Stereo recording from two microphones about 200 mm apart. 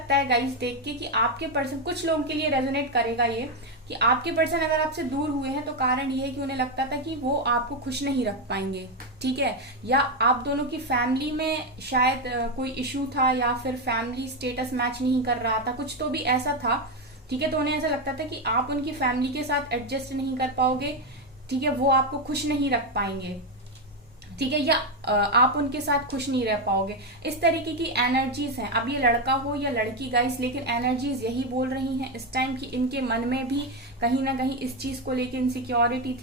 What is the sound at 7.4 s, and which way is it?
A woman's voice, 55° right (ahead or behind).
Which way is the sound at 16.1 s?
55° right (ahead or behind).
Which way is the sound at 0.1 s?
55° right (ahead or behind).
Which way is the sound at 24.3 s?
55° right (ahead or behind).